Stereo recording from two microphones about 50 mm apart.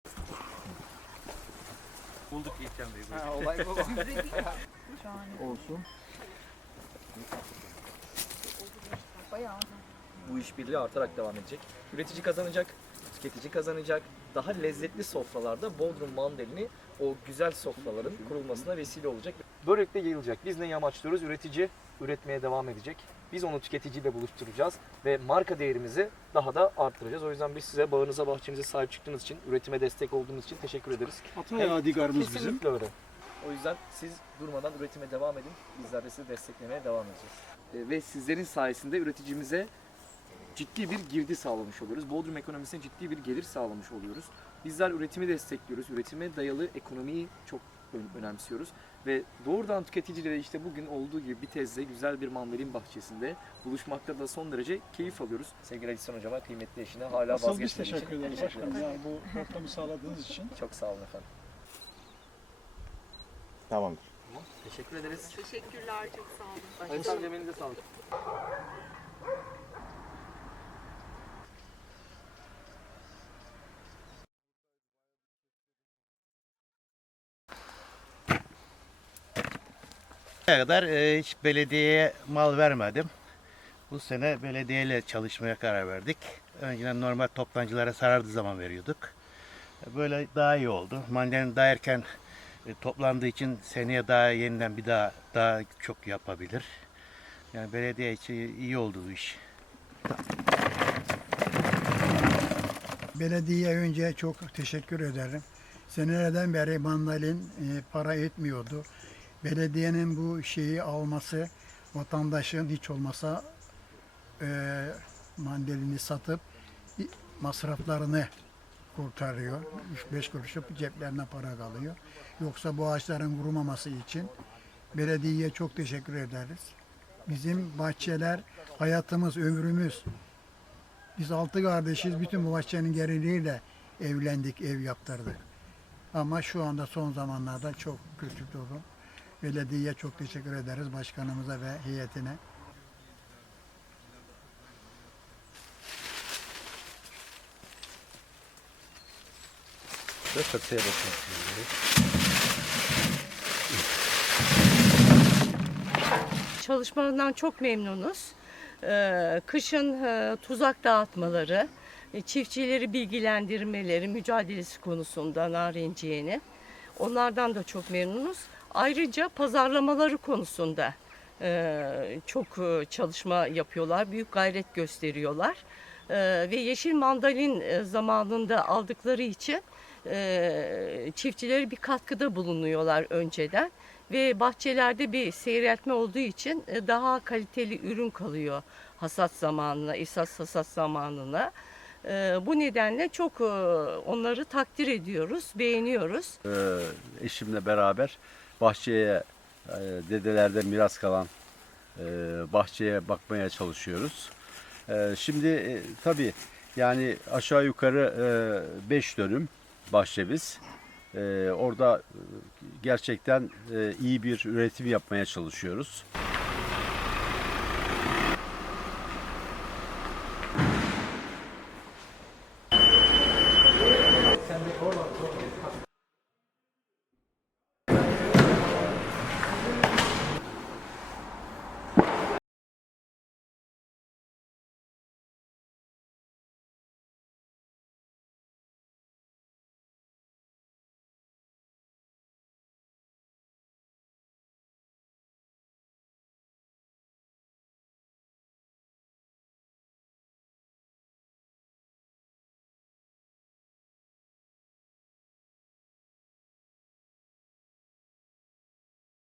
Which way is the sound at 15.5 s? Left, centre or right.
Centre.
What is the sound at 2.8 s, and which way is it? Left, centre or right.
Speech, centre.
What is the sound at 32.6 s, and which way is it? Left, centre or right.
Speech, centre.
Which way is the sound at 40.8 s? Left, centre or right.
Centre.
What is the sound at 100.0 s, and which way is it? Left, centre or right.
Vehicle, centre.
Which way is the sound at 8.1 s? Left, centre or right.
Left.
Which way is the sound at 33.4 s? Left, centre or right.
Centre.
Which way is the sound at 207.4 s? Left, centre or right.
Centre.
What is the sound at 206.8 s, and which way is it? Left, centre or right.
Speech, centre.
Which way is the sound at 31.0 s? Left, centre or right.
Centre.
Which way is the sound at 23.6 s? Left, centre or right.
Centre.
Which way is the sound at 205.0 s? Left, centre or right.
Centre.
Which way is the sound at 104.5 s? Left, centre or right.
Centre.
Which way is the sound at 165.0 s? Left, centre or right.
Centre.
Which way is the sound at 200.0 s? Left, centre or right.
Centre.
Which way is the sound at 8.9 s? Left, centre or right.
Centre.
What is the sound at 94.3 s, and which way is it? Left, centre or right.
Speech, centre.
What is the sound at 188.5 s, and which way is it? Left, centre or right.
Speech, centre.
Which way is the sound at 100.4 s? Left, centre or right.
Centre.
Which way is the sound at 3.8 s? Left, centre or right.
Left.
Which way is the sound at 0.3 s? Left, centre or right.
Right.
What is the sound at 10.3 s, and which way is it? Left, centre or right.
Speech, centre.